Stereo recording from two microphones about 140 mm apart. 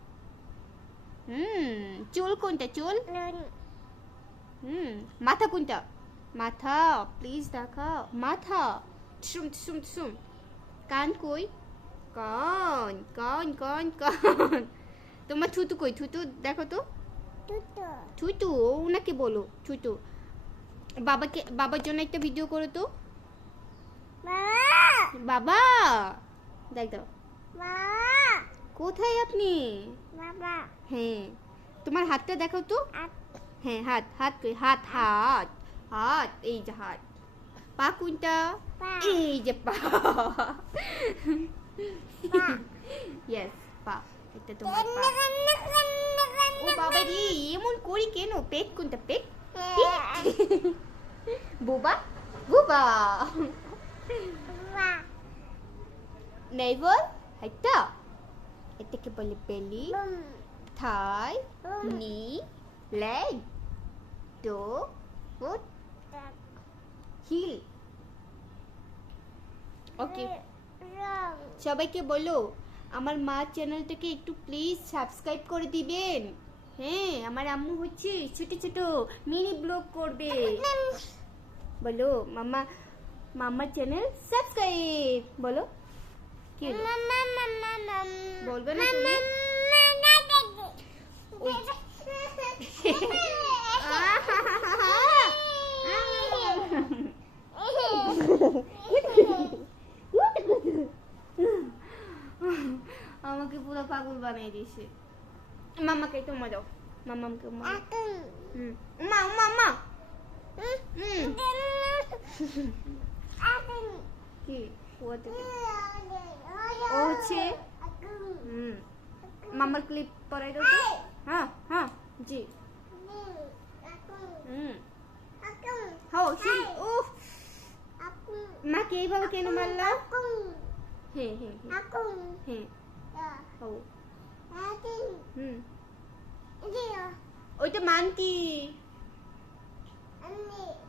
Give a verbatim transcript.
হুম চুল কোনটা চুল হুম মাথা কোনটা মাথা প্লিজ দেখাও মাথা শুম শুম শুম কান কই কান কান কান কান তোমার থুতু কই থুতু দেখো তো থুতু থুতু ওনাকে বলো থুতু বাবাকে বাবার জন্য একটা ভিডিও করো তো বাবা দেখ দাও কোথায় আপনি বাবা হ্যাঁ তোমার হাতটা দেখো তো হ্যাঁ হাত হাত কই হাত হাত হাত এই যে হাত পা কোনটা এই যে পা ইয়েস পা এটা তোমার পা ও বাবা রে এমন করি কেন পেট কোনটা পেট বুবা বুবা নেভল হাইটা এটাকে বলে বেলি থাই নি leg toe foot heel ওকে সবাইকে বলো আমার মা চ্যানেলটাকে একটু প্লিজ সাবস্ক্রাইব করে দিবেন হ্যাঁ আমার আম্মু হচ্ছে ছোট ছোট মিনি ব্লগ করবে বলো মামা মামার চ্যানেল সাবস্ক্রাইব বলো কি বলবে না তুমি আমাকে পুরো পাগল বানিয়ে দিয়েছে মামাকে একটু মজাও মামাকে মা মা মা কি ও হচ্ছে মামার ক্লিপ পরাই দাও তো হ্যাঁ হ্যাঁ জি হুম হ্যাঁ উফ মাকে এইভাবে কেন মারলা হ্যাঁ হ্যাঁ হ্যাঁ ও হুম ওইটা মান কি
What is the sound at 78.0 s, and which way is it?
A woman's voice, 15° left (ahead or behind).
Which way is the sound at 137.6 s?
15° left (ahead or behind).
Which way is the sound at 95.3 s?
40° left (ahead or behind).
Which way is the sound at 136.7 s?
Centre (ahead or behind).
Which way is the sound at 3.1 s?
10° left (ahead or behind).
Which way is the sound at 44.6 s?
20° left (ahead or behind).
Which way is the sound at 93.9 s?
Centre (ahead or behind).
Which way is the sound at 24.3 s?
10° left (ahead or behind).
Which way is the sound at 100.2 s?
Centre (ahead or behind).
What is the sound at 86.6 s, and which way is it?
Child singing, centre (ahead or behind).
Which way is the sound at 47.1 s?
Centre (ahead or behind).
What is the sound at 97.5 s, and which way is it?
Babbling, 35° left (ahead or behind).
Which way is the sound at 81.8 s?
15° left (ahead or behind).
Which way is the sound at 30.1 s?
10° left (ahead or behind).